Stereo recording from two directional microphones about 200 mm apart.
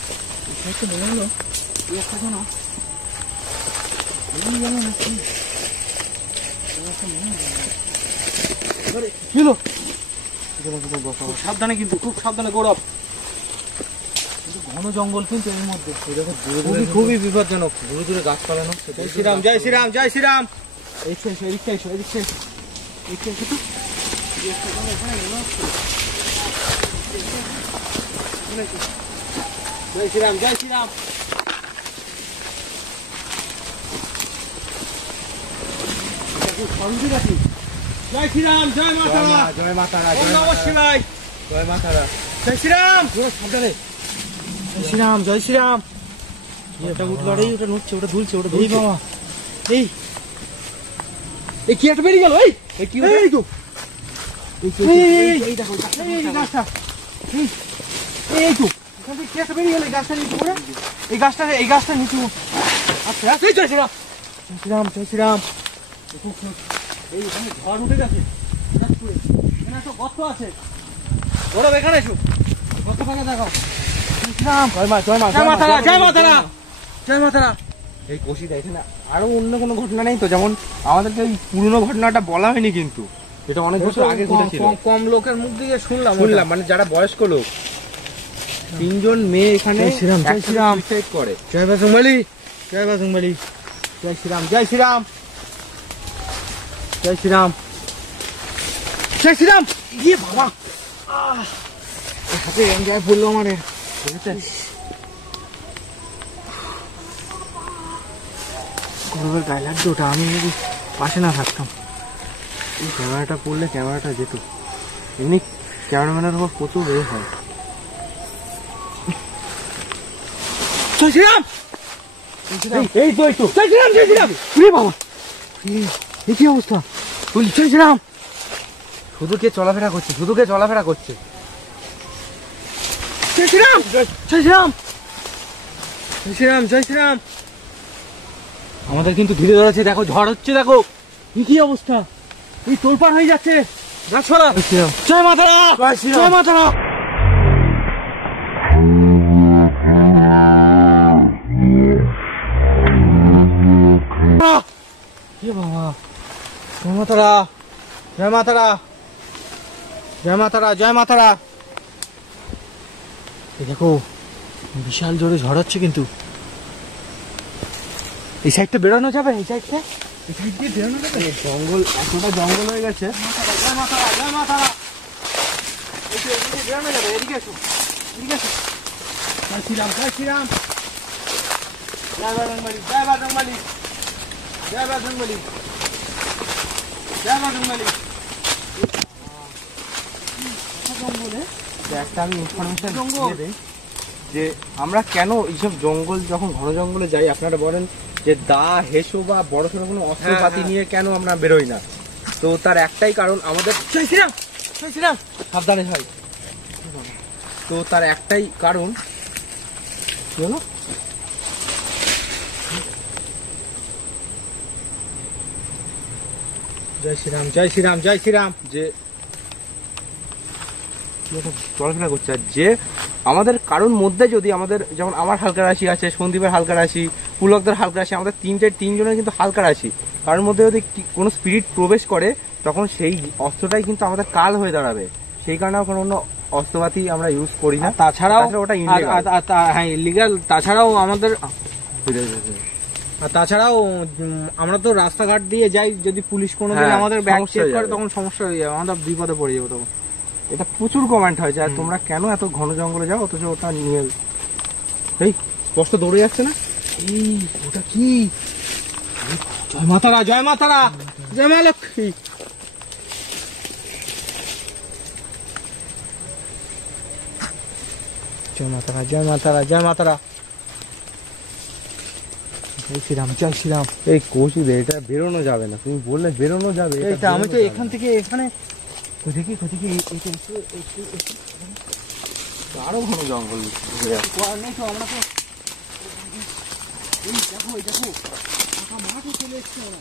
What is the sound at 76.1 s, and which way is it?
Speech, 45° left (ahead or behind).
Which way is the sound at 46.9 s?
35° right (ahead or behind).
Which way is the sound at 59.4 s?
Centre (ahead or behind).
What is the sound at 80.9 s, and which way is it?
Speech, centre (ahead or behind).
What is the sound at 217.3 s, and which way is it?
Speech, 60° left (ahead or behind).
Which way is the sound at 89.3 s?
45° left (ahead or behind).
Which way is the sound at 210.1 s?
45° left (ahead or behind).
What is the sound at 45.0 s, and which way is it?
Speech, 30° right (ahead or behind).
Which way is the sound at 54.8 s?
30° left (ahead or behind).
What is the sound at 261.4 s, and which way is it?
Speech, 50° left (ahead or behind).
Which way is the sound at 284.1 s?
5° left (ahead or behind).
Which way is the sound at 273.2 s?
20° right (ahead or behind).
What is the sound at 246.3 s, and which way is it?
Speech, 15° left (ahead or behind).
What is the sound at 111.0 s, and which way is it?
Speech, 10° left (ahead or behind).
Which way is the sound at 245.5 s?
35° left (ahead or behind).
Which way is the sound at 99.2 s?
45° left (ahead or behind).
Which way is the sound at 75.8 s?
25° left (ahead or behind).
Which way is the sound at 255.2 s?
15° left (ahead or behind).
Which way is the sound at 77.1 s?
60° left (ahead or behind).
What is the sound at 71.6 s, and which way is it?
Speech, 50° right (ahead or behind).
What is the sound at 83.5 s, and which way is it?
Speech, 25° left (ahead or behind).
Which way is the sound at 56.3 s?
20° left (ahead or behind).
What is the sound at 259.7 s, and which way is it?
Speech, 35° left (ahead or behind).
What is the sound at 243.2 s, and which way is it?
Speech, 55° left (ahead or behind).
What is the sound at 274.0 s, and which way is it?
Speech, 55° left (ahead or behind).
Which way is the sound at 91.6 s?
65° right (ahead or behind).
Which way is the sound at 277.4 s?
25° left (ahead or behind).